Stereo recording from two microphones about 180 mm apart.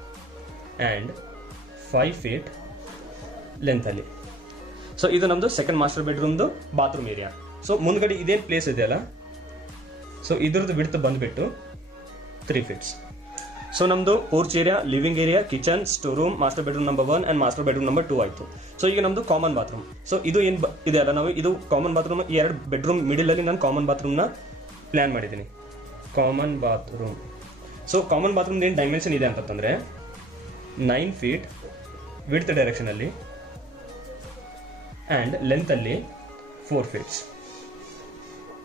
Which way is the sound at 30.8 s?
65° right (ahead or behind).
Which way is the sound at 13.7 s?
25° right (ahead or behind).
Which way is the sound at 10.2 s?
65° right (ahead or behind).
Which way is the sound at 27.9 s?
45° right (ahead or behind).